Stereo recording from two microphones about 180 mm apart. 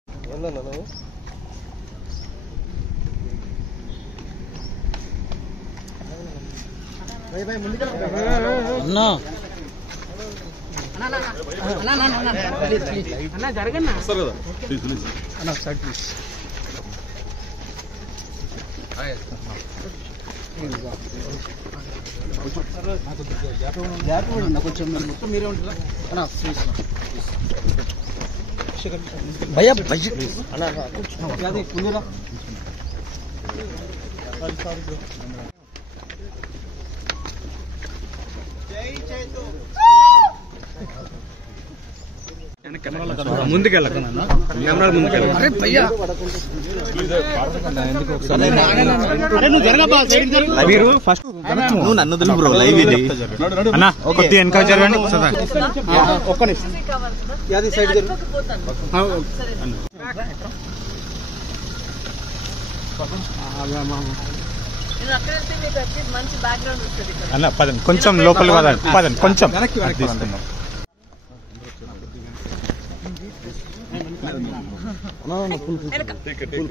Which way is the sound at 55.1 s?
40° right (ahead or behind).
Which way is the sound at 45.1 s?
55° right (ahead or behind).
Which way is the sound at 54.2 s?
15° left (ahead or behind).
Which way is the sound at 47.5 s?
25° right (ahead or behind).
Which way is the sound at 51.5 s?
20° right (ahead or behind).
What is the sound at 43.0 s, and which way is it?
Speech, 45° right (ahead or behind).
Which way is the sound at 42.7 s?
55° right (ahead or behind).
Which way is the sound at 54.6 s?
Centre (ahead or behind).